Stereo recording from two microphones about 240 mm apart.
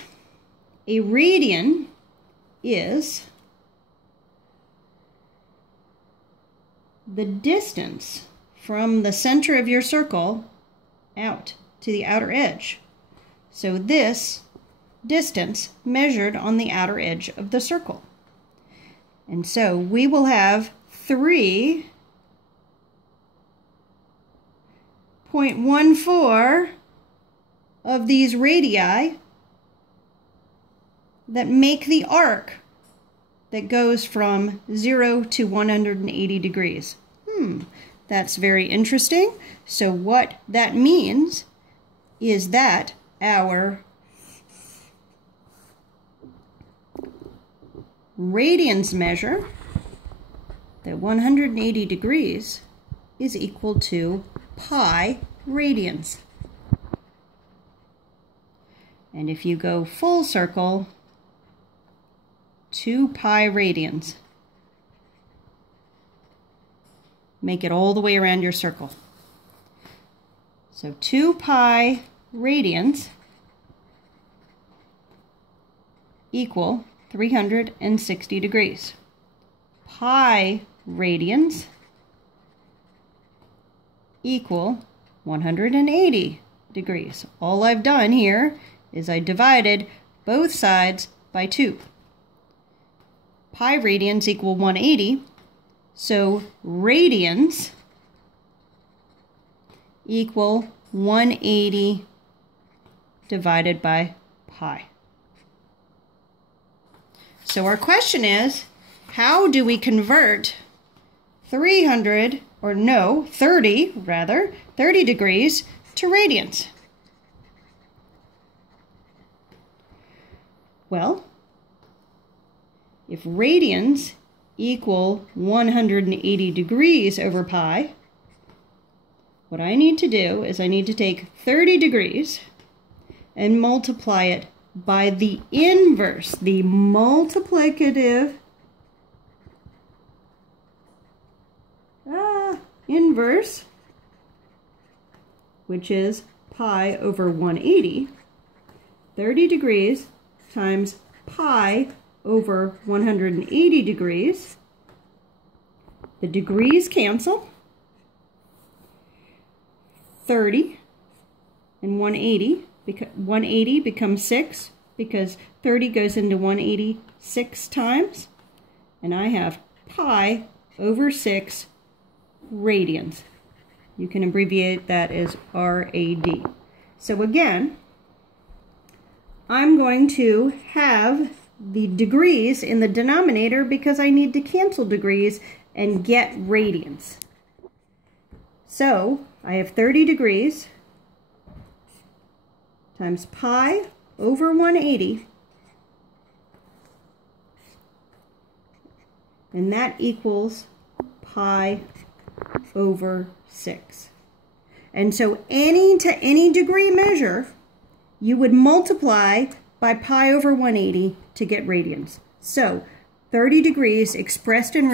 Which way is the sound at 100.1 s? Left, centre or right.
Right.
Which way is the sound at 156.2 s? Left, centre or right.
Right.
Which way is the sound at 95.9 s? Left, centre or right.
Right.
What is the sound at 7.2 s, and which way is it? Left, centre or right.
A woman's voice, right.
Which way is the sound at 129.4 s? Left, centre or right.
Right.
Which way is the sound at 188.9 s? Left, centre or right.
Right.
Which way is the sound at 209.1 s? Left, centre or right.
Right.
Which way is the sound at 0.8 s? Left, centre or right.
Right.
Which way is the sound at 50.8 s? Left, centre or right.
Right.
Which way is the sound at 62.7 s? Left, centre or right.
Right.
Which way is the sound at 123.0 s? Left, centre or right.
Right.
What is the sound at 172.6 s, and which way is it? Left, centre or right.
A woman's voice, right.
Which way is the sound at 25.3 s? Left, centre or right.
Right.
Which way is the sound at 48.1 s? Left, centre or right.
Right.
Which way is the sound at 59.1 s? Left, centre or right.
Right.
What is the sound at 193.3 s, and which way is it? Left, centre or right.
Speech, right.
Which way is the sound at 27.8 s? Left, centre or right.
Right.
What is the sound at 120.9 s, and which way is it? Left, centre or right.
Speech, right.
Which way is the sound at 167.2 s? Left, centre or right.
Right.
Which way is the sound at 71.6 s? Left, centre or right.
Right.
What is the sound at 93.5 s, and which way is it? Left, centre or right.
Speech, right.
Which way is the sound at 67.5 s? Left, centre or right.
Right.